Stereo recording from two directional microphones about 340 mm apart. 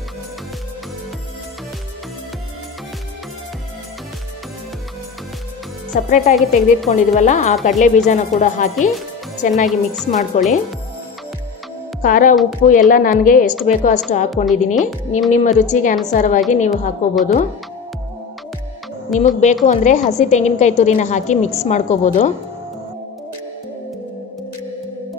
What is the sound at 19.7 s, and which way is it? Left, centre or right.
A woman's voice, centre.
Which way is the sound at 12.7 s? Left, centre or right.
Left.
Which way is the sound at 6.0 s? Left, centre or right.
Left.